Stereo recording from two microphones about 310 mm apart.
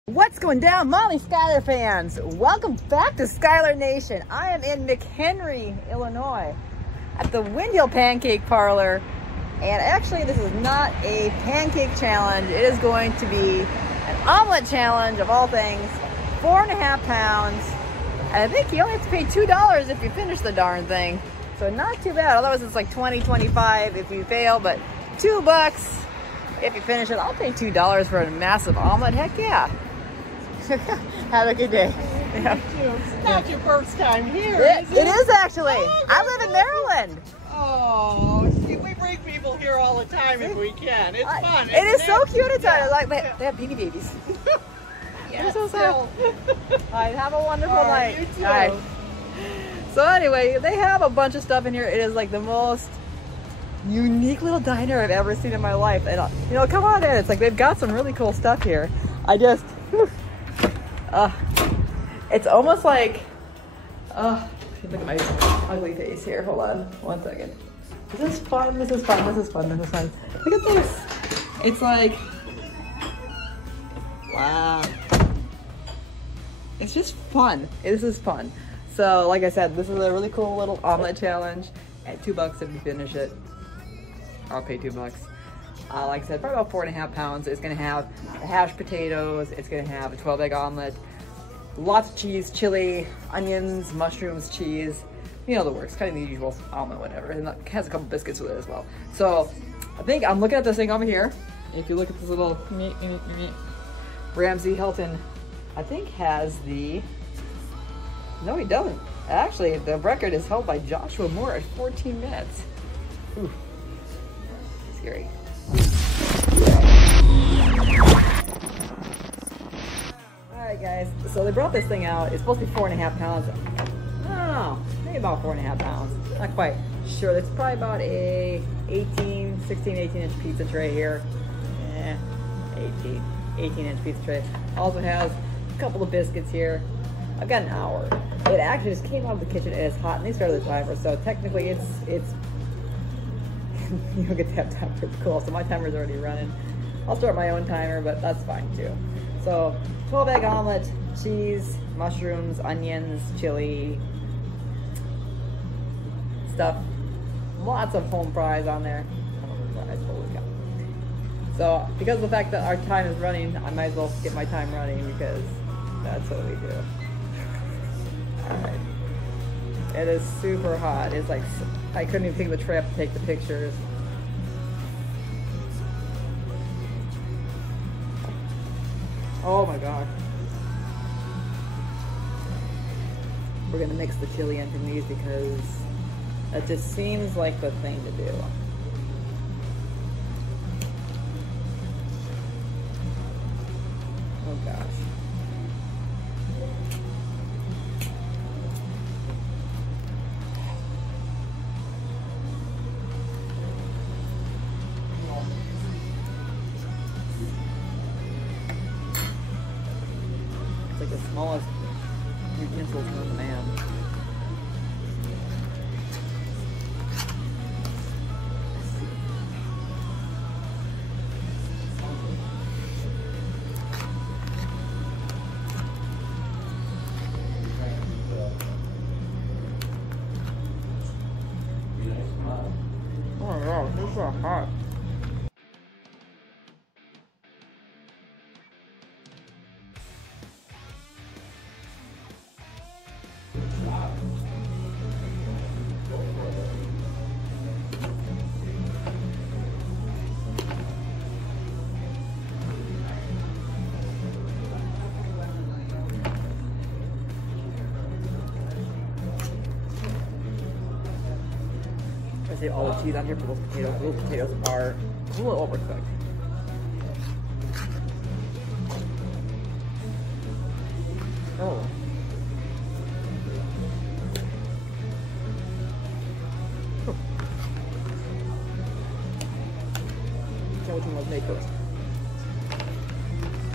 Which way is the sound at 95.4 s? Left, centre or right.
Centre.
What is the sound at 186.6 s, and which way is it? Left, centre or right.
Speech, centre.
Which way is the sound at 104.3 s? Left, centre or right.
Centre.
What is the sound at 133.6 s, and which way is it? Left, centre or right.
Speech, centre.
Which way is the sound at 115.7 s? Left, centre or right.
Centre.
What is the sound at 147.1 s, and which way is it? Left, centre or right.
Speech, centre.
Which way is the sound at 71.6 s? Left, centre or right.
Centre.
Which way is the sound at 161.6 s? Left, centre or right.
Centre.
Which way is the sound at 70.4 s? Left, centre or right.
Centre.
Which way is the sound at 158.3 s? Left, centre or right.
Centre.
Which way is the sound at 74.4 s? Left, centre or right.
Centre.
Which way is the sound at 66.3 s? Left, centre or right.
Centre.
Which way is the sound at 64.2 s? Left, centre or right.
Centre.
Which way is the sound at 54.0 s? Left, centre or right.
Centre.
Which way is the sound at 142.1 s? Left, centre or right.
Centre.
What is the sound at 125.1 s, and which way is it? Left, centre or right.
Speech, centre.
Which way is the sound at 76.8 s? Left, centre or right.
Centre.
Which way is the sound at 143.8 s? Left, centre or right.
Centre.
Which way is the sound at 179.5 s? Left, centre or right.
Centre.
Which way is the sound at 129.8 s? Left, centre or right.
Centre.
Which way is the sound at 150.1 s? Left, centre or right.
Centre.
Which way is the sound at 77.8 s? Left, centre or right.
Centre.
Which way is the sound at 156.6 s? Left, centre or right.
Centre.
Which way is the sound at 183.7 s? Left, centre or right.
Centre.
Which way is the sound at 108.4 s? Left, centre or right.
Centre.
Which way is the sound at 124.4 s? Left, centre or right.
Centre.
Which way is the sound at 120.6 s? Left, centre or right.
Centre.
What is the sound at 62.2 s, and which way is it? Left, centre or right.
Speech, centre.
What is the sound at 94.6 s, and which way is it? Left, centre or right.
Music, centre.